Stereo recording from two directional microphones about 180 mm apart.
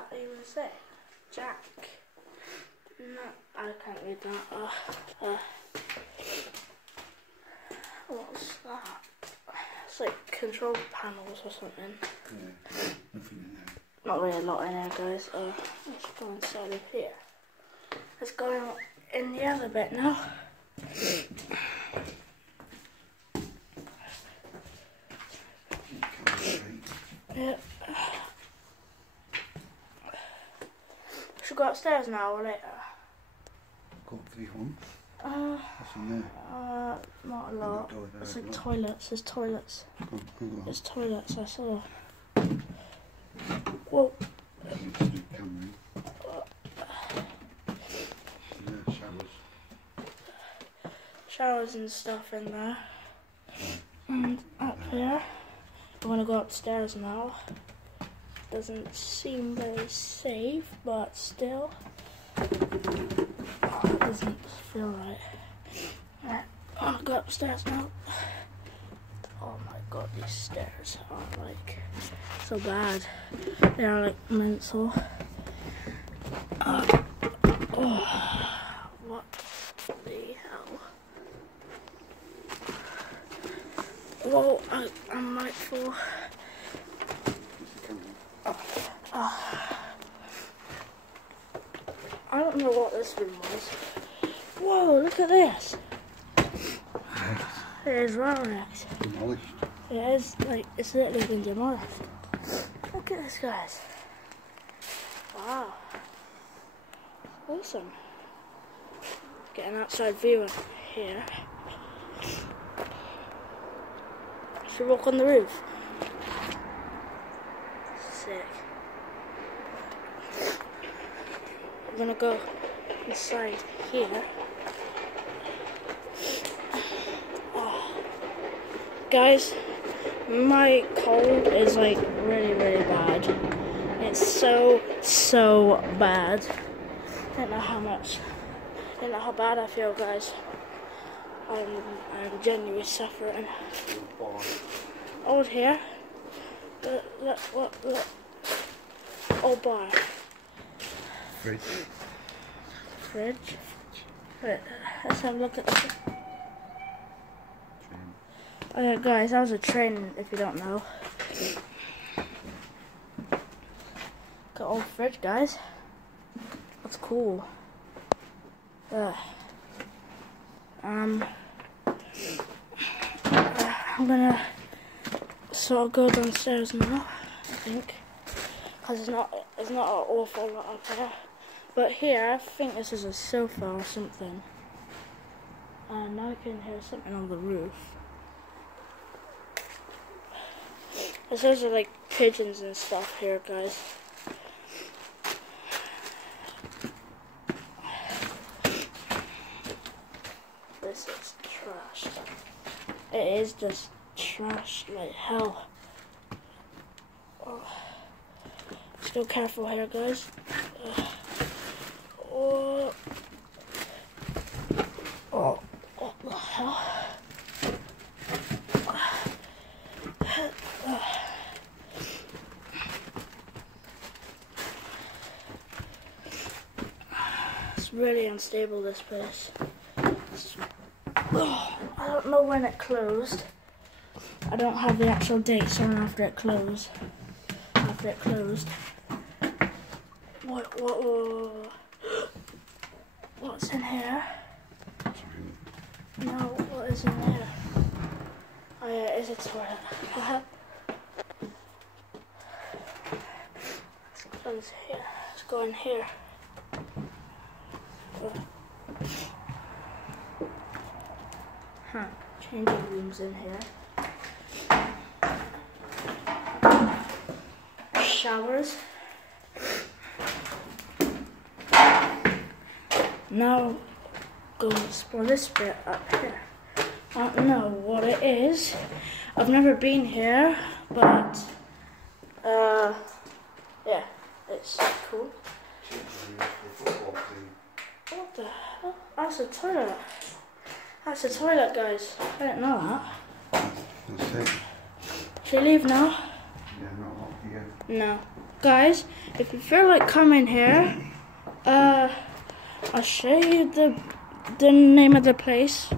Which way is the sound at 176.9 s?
15° left (ahead or behind).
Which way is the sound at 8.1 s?
10° left (ahead or behind).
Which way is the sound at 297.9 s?
45° left (ahead or behind).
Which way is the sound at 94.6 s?
55° left (ahead or behind).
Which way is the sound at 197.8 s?
40° left (ahead or behind).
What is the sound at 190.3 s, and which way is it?
Sniff, 35° left (ahead or behind).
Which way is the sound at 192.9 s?
35° left (ahead or behind).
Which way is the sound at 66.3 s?
30° left (ahead or behind).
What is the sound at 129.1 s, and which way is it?
Speech, 40° left (ahead or behind).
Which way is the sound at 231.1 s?
40° left (ahead or behind).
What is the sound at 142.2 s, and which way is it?
Speech, 45° left (ahead or behind).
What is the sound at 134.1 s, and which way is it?
Speech, 40° left (ahead or behind).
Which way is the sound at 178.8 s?
20° left (ahead or behind).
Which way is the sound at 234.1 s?
25° left (ahead or behind).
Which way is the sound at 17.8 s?
5° left (ahead or behind).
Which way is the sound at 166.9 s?
10° left (ahead or behind).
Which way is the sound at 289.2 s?
15° left (ahead or behind).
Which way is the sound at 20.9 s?
55° left (ahead or behind).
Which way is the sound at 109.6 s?
50° left (ahead or behind).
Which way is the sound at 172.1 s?
45° left (ahead or behind).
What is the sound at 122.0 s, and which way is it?
Speech, 40° left (ahead or behind).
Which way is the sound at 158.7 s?
30° left (ahead or behind).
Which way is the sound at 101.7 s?
10° left (ahead or behind).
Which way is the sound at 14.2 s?
20° left (ahead or behind).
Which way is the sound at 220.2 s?
40° left (ahead or behind).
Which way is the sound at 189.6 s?
70° right (ahead or behind).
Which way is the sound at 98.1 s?
5° right (ahead or behind).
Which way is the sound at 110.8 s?
45° left (ahead or behind).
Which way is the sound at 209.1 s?
35° left (ahead or behind).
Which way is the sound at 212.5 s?
40° left (ahead or behind).